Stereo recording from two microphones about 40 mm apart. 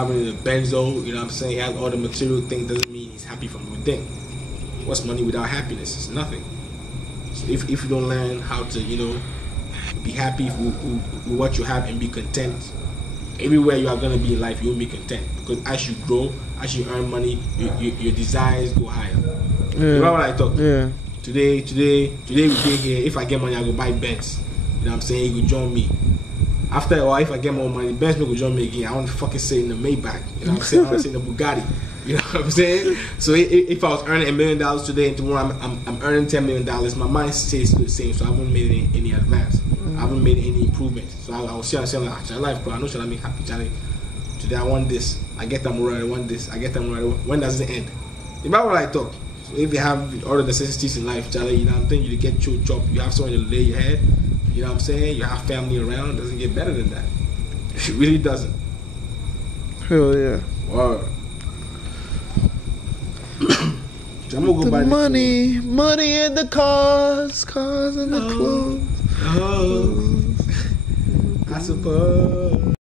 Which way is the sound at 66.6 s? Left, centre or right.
Left.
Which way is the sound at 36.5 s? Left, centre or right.
Centre.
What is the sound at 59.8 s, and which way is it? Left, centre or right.
Speech, left.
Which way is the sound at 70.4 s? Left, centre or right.
Centre.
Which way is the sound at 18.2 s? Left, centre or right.
Centre.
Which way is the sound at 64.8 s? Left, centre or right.
Left.